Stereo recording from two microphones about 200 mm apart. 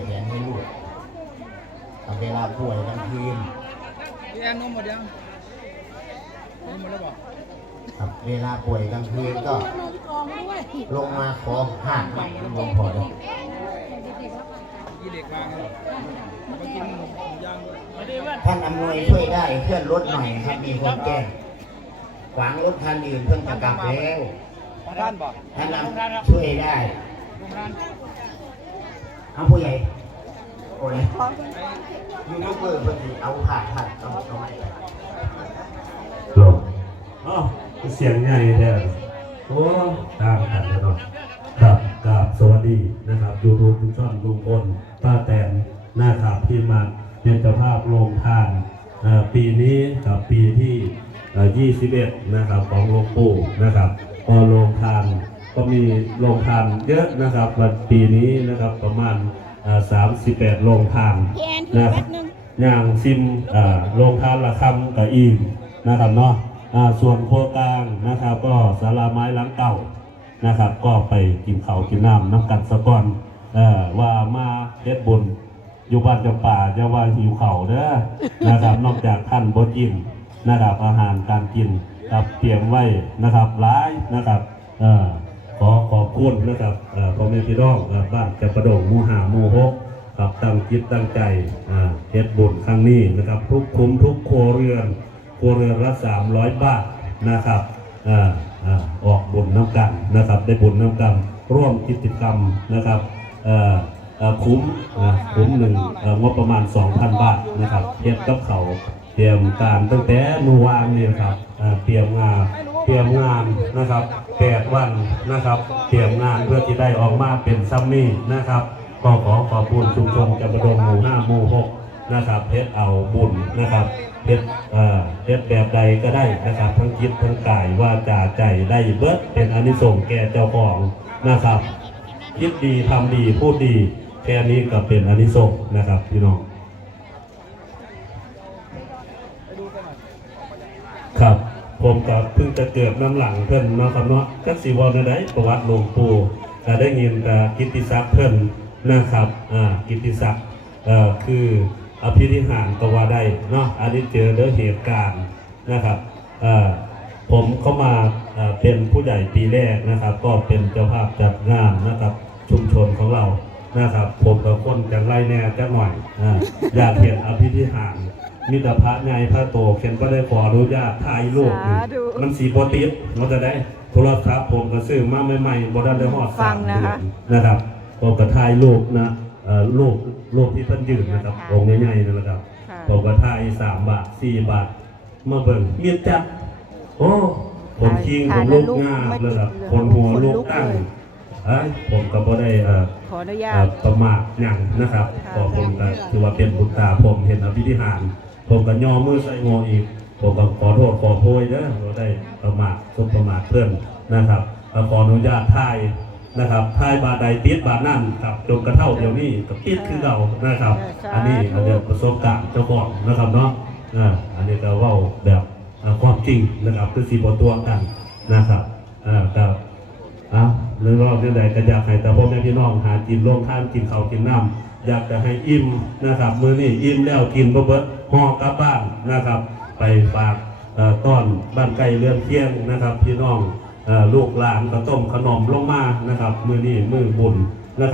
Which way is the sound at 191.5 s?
60° right (ahead or behind).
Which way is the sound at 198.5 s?
60° right (ahead or behind).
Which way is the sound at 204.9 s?
60° right (ahead or behind).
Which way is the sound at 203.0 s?
55° right (ahead or behind).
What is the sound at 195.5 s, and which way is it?
A man's voice, 45° right (ahead or behind).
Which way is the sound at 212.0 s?
55° right (ahead or behind).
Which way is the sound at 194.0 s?
60° right (ahead or behind).